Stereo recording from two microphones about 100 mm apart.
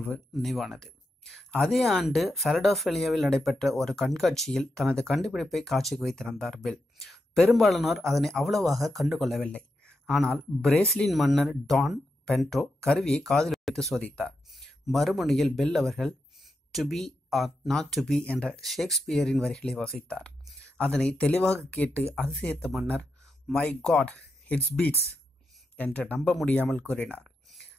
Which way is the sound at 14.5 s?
Centre (ahead or behind).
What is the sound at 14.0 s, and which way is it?
Speech, 10° left (ahead or behind).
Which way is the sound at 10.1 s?
5° left (ahead or behind).